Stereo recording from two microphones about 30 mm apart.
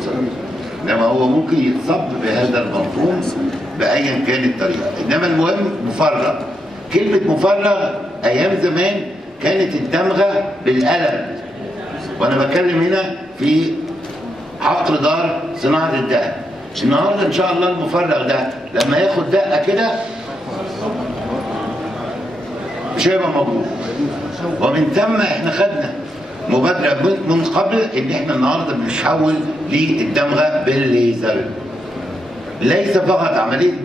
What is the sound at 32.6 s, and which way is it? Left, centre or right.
A man's voice, right.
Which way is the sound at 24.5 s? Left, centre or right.
Right.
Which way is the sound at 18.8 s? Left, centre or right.
Centre.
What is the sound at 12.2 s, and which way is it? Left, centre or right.
A man's voice, centre.